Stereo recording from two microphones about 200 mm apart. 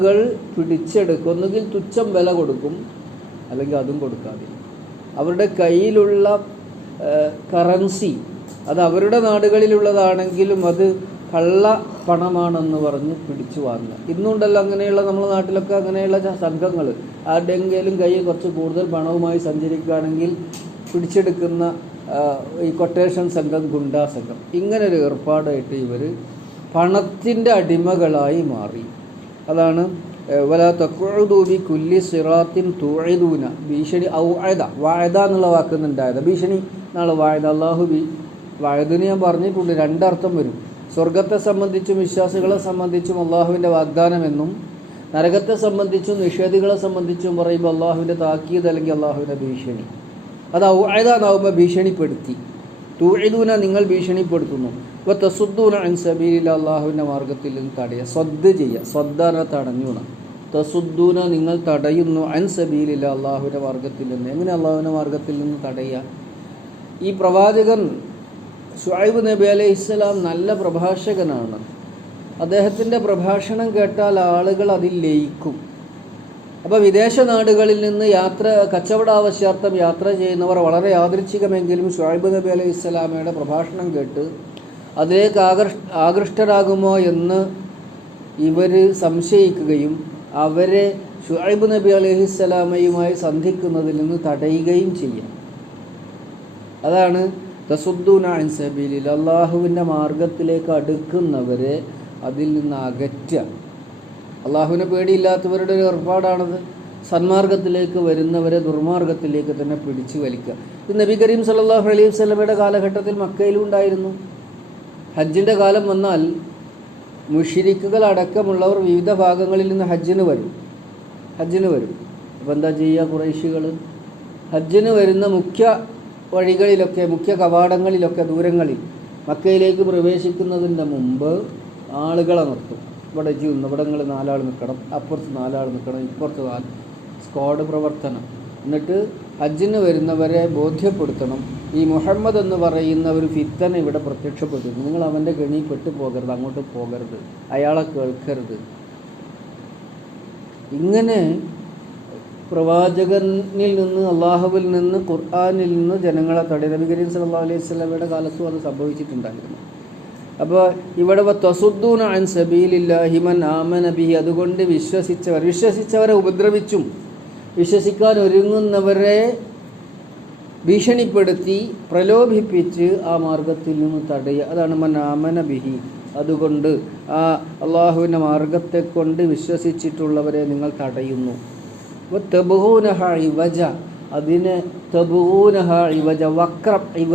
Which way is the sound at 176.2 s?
40° right (ahead or behind).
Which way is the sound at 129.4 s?
35° right (ahead or behind).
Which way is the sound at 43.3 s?
15° right (ahead or behind).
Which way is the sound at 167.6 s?
40° right (ahead or behind).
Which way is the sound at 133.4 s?
35° right (ahead or behind).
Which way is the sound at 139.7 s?
20° right (ahead or behind).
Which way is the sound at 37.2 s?
35° right (ahead or behind).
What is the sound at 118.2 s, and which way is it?
A man's voice, 20° right (ahead or behind).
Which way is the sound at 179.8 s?
45° right (ahead or behind).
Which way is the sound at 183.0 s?
40° right (ahead or behind).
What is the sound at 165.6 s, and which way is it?
A man's voice, 40° right (ahead or behind).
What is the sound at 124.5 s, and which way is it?
A man's voice, 40° right (ahead or behind).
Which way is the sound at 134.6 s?
35° right (ahead or behind).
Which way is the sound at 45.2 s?
40° right (ahead or behind).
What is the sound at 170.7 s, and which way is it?
A man's voice, 40° right (ahead or behind).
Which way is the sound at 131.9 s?
35° right (ahead or behind).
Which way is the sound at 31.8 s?
45° right (ahead or behind).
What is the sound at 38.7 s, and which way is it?
A man's voice, 40° right (ahead or behind).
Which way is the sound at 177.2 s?
5° right (ahead or behind).